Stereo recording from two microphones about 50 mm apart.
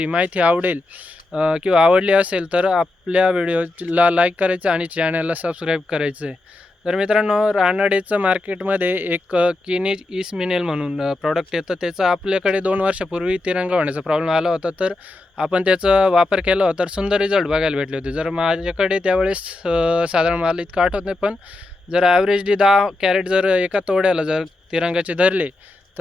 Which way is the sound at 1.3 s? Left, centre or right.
Centre.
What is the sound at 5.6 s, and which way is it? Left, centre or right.
Speech, centre.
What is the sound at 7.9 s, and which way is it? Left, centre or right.
Speech, right.